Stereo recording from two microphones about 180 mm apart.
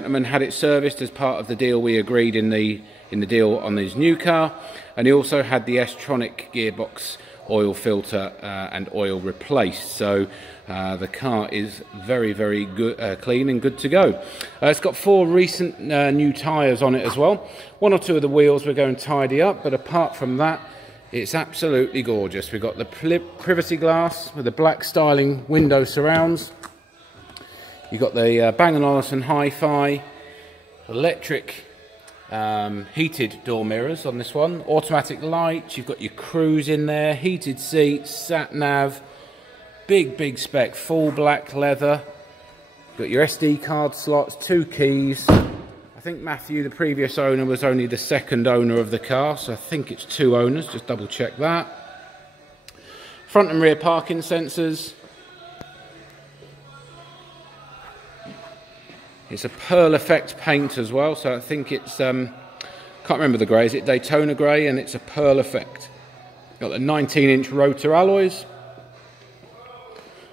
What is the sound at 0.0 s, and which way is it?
Speech, 5° right (ahead or behind).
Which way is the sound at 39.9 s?
Centre (ahead or behind).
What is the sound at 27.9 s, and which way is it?
Speech, 15° left (ahead or behind).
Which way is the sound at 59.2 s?
5° right (ahead or behind).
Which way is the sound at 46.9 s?
5° left (ahead or behind).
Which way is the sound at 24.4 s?
15° left (ahead or behind).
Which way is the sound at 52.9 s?
Centre (ahead or behind).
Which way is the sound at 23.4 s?
5° left (ahead or behind).